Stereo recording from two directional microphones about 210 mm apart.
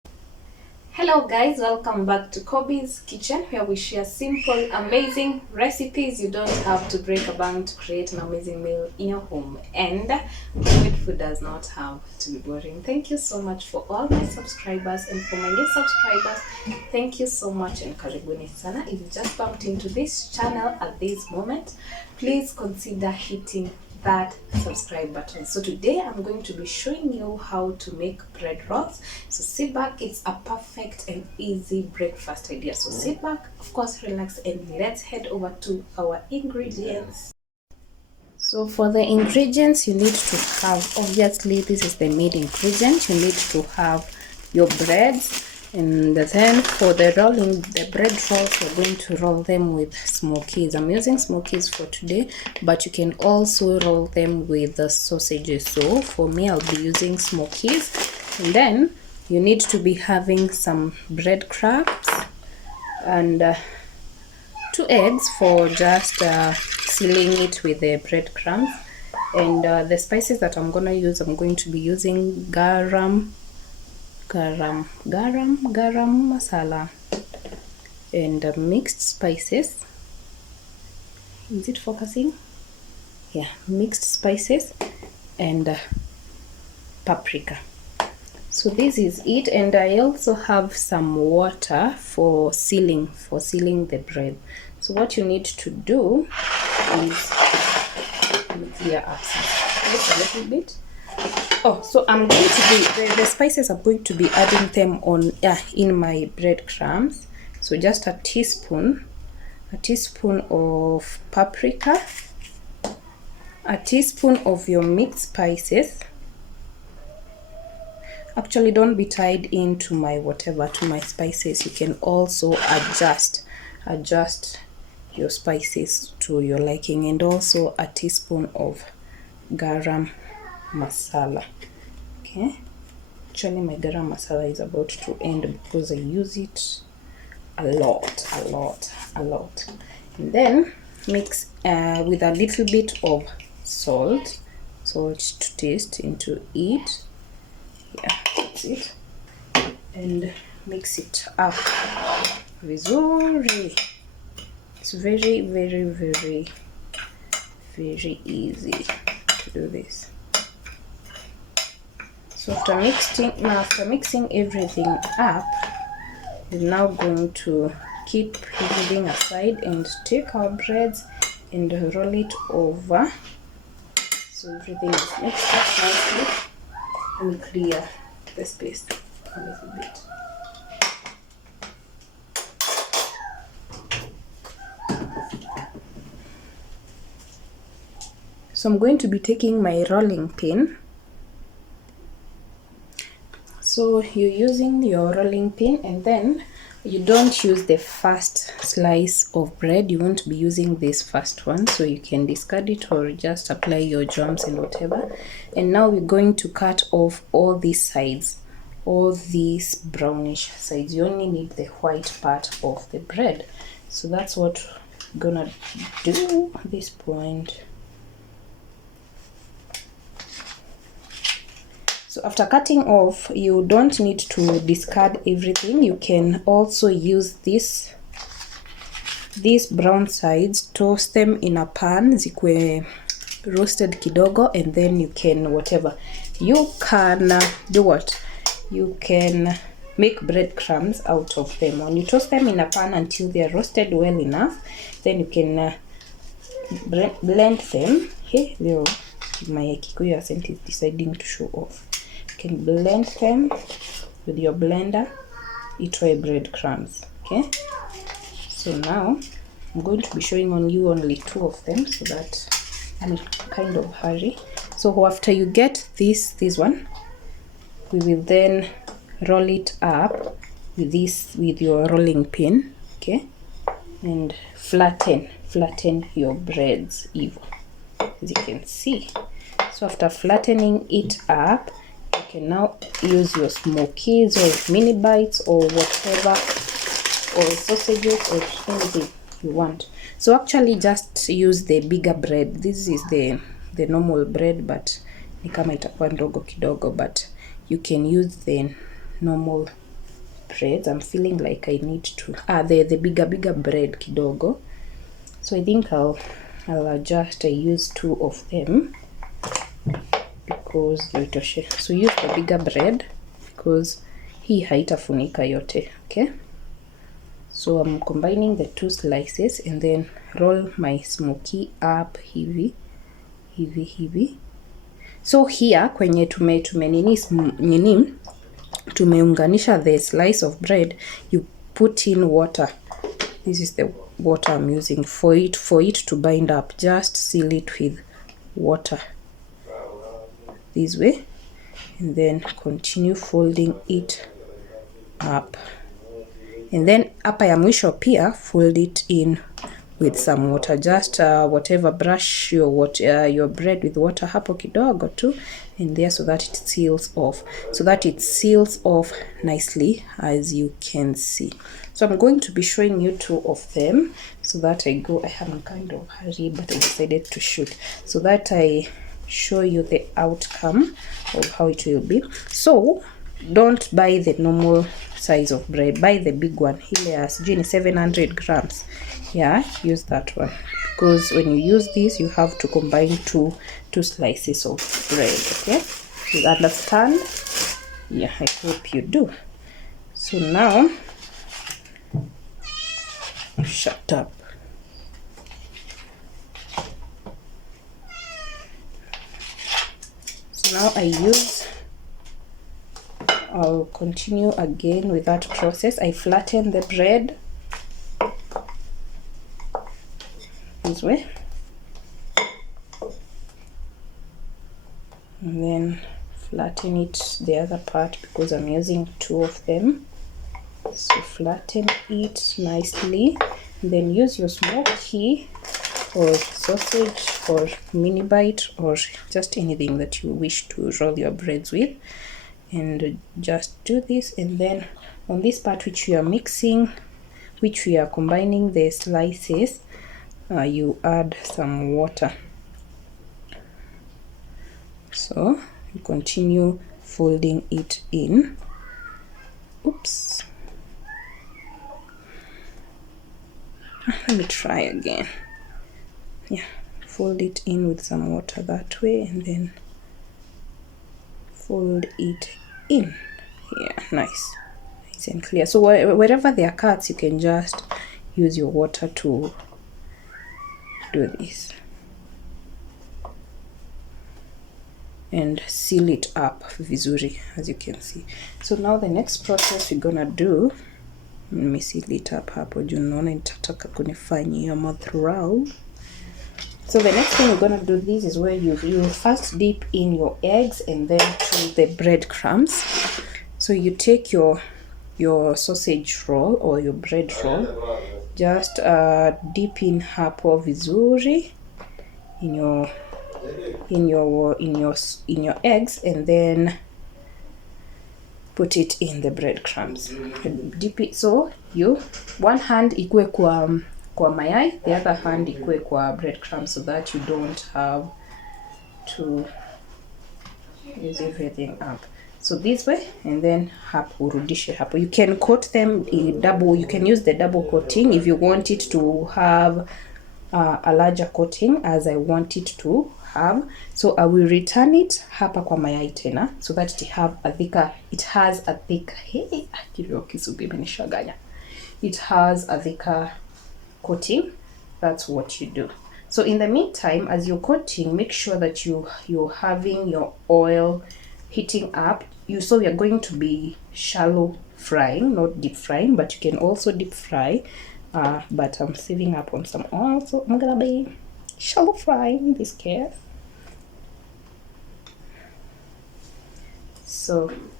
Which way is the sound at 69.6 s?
60° left (ahead or behind).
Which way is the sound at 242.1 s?
70° left (ahead or behind).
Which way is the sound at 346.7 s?
60° left (ahead or behind).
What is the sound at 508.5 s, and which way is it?
Speech, 60° left (ahead or behind).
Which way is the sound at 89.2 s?
55° left (ahead or behind).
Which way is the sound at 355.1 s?
60° left (ahead or behind).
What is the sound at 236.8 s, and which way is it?
Speech, 60° left (ahead or behind).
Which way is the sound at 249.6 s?
60° left (ahead or behind).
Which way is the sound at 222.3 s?
55° left (ahead or behind).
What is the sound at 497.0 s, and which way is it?
Speech, 60° left (ahead or behind).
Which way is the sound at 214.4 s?
45° left (ahead or behind).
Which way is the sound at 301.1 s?
60° left (ahead or behind).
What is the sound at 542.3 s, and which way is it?
Speech, 50° left (ahead or behind).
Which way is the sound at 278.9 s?
45° left (ahead or behind).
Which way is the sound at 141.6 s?
60° left (ahead or behind).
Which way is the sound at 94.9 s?
55° left (ahead or behind).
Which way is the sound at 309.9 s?
10° left (ahead or behind).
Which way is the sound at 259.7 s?
45° left (ahead or behind).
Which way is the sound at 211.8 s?
55° left (ahead or behind).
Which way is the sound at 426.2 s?
40° left (ahead or behind).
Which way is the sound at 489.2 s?
60° left (ahead or behind).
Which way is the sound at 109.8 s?
60° left (ahead or behind).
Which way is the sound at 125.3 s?
55° left (ahead or behind).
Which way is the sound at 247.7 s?
55° left (ahead or behind).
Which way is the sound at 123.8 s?
60° left (ahead or behind).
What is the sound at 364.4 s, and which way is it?
Speech, 60° left (ahead or behind).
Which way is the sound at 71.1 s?
55° left (ahead or behind).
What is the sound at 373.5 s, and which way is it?
Speech, 55° left (ahead or behind).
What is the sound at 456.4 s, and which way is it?
Speech, 55° left (ahead or behind).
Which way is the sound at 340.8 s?
60° left (ahead or behind).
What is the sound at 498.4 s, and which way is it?
Speech, 60° left (ahead or behind).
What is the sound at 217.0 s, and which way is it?
Speech, 55° left (ahead or behind).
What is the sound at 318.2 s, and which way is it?
Speech, 55° left (ahead or behind).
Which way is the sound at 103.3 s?
50° left (ahead or behind).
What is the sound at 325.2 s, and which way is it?
Speech, 60° left (ahead or behind).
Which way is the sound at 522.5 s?
55° left (ahead or behind).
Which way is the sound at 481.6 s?
60° left (ahead or behind).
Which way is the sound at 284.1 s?
40° left (ahead or behind).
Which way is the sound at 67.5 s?
60° left (ahead or behind).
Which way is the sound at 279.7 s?
55° left (ahead or behind).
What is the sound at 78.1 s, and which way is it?
Speech, 50° left (ahead or behind).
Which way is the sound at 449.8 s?
55° left (ahead or behind).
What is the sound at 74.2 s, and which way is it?
Speech, 50° left (ahead or behind).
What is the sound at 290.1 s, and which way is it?
Speech, 60° left (ahead or behind).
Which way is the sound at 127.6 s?
50° left (ahead or behind).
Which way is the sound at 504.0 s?
55° left (ahead or behind).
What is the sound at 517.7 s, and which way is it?
Speech, 55° left (ahead or behind).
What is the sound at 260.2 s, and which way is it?
Speech, 55° left (ahead or behind).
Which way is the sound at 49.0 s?
55° left (ahead or behind).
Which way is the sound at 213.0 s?
55° left (ahead or behind).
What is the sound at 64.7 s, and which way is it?
Speech, 55° left (ahead or behind).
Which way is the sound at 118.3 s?
60° left (ahead or behind).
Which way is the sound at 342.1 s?
60° left (ahead or behind).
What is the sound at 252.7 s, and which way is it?
Speech, 55° left (ahead or behind).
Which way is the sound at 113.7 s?
55° left (ahead or behind).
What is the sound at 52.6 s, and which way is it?
Speech, 50° left (ahead or behind).